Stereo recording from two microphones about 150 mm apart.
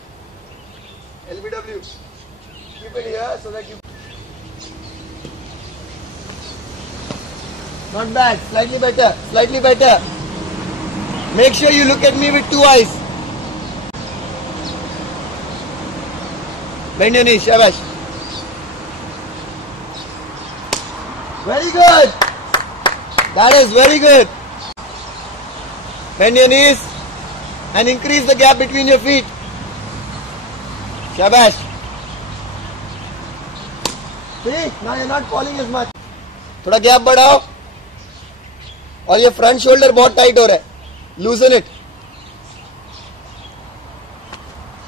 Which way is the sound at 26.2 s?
50° left (ahead or behind).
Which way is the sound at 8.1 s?
25° left (ahead or behind).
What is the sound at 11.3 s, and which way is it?
Speech, 45° left (ahead or behind).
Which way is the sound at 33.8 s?
Centre (ahead or behind).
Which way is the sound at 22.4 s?
35° left (ahead or behind).